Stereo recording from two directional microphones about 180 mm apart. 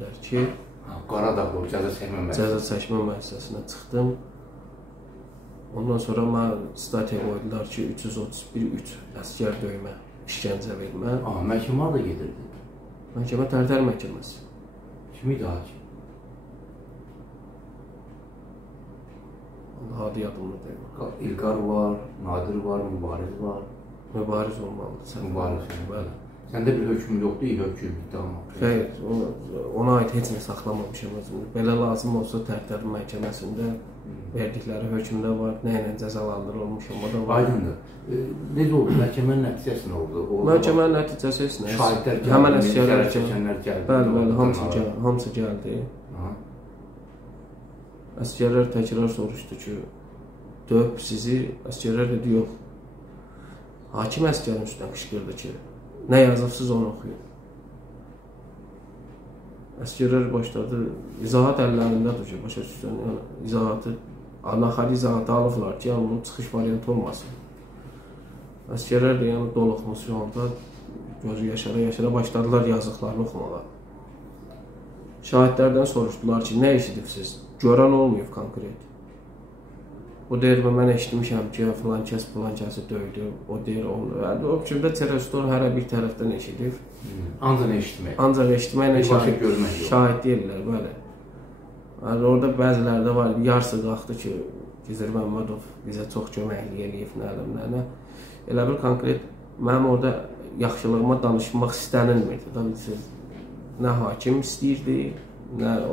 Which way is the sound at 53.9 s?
15° right (ahead or behind).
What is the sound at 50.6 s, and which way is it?
Speech, 15° right (ahead or behind).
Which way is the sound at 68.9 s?
15° right (ahead or behind).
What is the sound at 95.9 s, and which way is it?
A man's voice, 15° right (ahead or behind).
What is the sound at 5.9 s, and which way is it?
Speech, 15° right (ahead or behind).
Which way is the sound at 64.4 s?
15° right (ahead or behind).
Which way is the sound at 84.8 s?
15° right (ahead or behind).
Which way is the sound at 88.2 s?
15° right (ahead or behind).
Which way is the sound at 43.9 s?
15° right (ahead or behind).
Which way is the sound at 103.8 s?
15° right (ahead or behind).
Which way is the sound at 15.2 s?
10° left (ahead or behind).